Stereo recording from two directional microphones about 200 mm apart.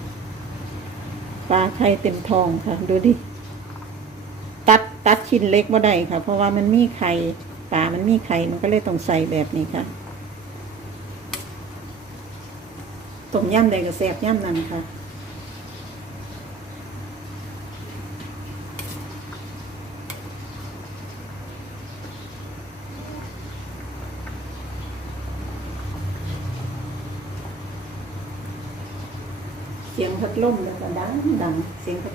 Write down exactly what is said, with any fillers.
ปลาไข่เต็มท้องค่ะดูดิตัดตัดชิ้นเล็กบ่ได้ค่ะเพราะว่ามันมีไข่ปลามันมีไข่มันก็เลยต้องใส่แบบนี้ค่ะต้มยำใดก็แซ่บยำนั้นค่ะเสียงพัดลมแล้วก็ดังดังเสียง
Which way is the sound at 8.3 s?
35° right (ahead or behind).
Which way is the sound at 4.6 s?
35° right (ahead or behind).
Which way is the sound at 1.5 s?
30° right (ahead or behind).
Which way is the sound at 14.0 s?
30° right (ahead or behind).